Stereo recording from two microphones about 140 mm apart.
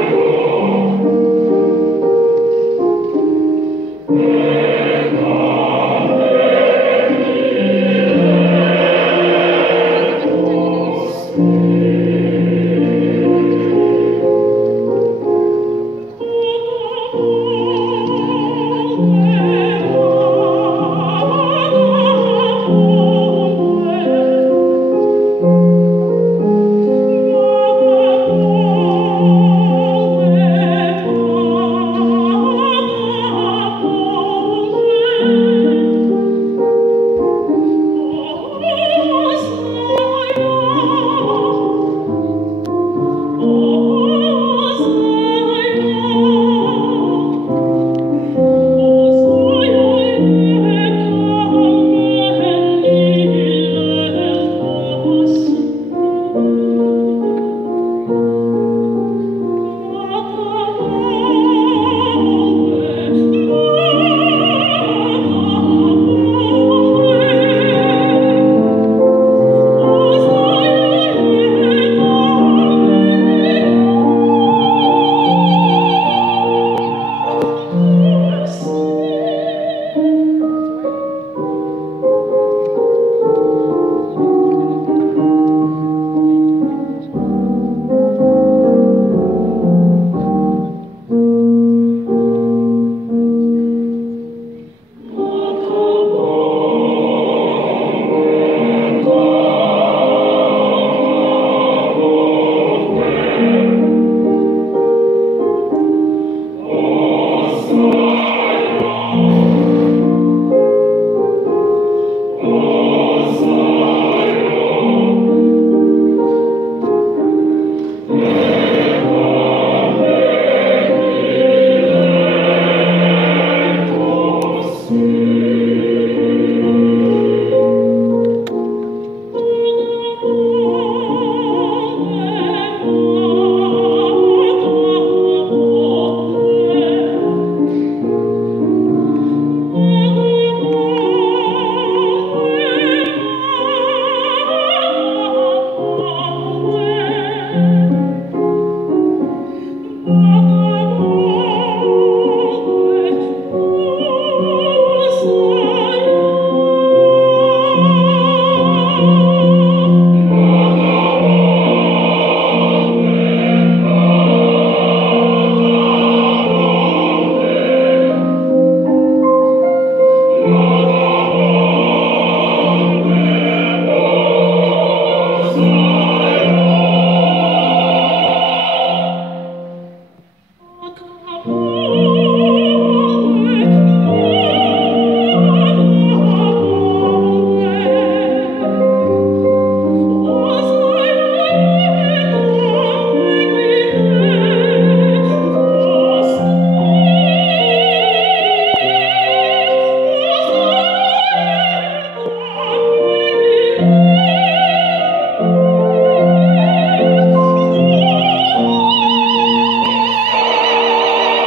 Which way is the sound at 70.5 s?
40° right (ahead or behind).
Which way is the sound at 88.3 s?
35° right (ahead or behind).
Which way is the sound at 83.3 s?
25° right (ahead or behind).